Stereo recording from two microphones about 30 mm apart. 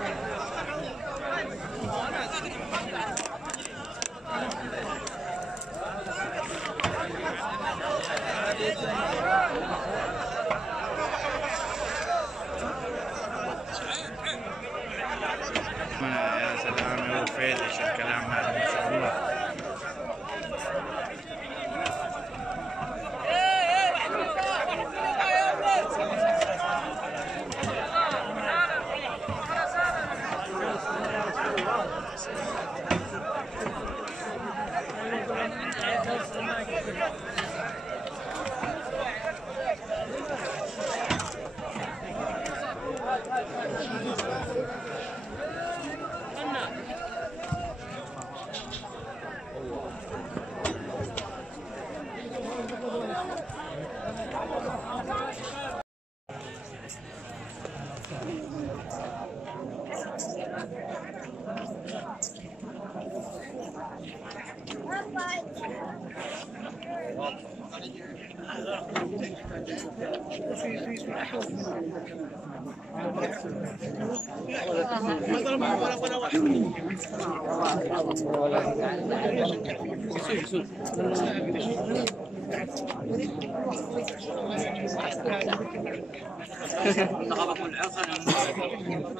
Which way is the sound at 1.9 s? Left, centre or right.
Centre.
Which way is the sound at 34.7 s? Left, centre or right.
Centre.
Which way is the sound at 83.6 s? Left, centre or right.
Centre.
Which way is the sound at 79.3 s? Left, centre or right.
Centre.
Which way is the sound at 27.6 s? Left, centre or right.
Centre.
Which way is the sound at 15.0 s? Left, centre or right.
Centre.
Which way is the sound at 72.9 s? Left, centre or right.
Centre.